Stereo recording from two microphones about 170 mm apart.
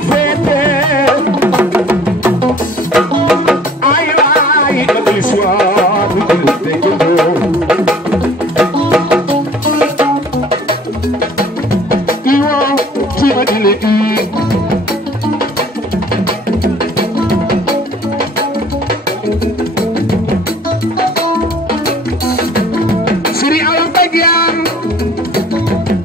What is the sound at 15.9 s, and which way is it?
Music, 60° left (ahead or behind).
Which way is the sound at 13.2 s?
60° left (ahead or behind).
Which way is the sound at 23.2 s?
65° left (ahead or behind).